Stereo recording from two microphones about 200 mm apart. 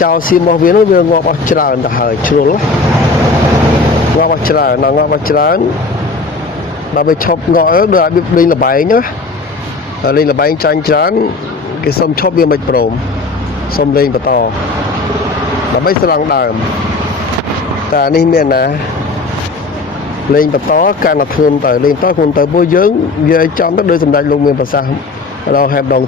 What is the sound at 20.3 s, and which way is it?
Speech, 45° left (ahead or behind).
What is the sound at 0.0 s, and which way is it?
Speech, 45° left (ahead or behind).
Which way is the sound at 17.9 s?
50° left (ahead or behind).